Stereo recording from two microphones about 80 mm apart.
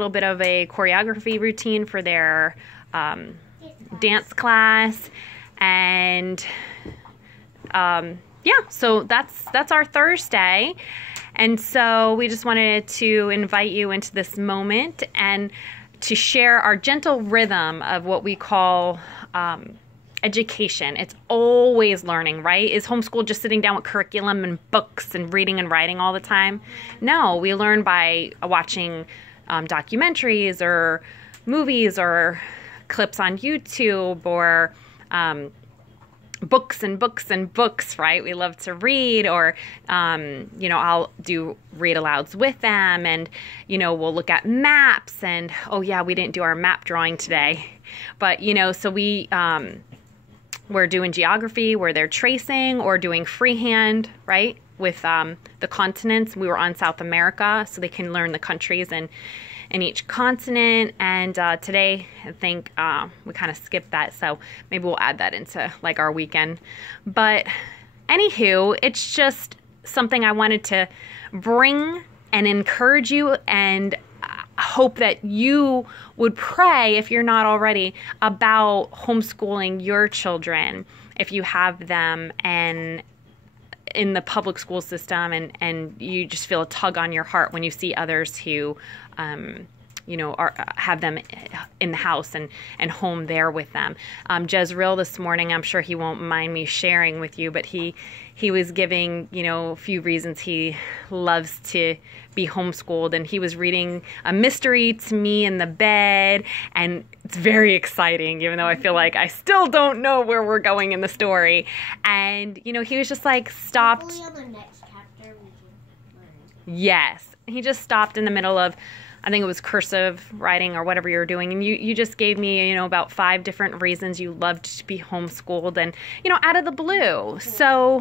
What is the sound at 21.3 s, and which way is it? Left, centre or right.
A woman's voice, right.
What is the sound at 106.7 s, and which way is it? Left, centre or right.
Speech, right.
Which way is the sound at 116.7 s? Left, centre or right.
Right.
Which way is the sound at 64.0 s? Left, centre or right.
Right.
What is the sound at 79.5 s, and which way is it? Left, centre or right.
Speech, right.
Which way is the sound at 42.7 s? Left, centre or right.
Right.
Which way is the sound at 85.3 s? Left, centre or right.
Right.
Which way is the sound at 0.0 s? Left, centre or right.
Right.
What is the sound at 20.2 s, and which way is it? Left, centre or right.
Speech, right.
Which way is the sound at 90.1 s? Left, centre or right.
Right.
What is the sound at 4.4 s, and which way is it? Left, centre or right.
Speech, right.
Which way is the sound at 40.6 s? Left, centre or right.
Right.